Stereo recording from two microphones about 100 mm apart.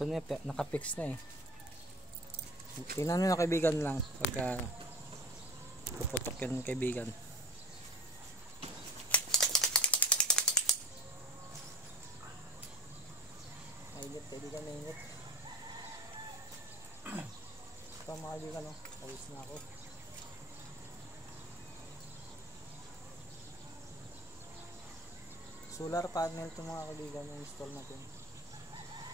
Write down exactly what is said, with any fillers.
Nakapix na eh. Tingnan nyo na kaibigan lang pagka puputok yun kaibigan. Mainit kaibigan, mainit. Ito mga kaibigan, no? Pawis na ako. Solar panel ito mga kaibigan, yung install natin.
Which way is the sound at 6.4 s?
15° left (ahead or behind).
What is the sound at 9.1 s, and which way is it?
Typewriter, 5° left (ahead or behind).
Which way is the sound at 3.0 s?
30° left (ahead or behind).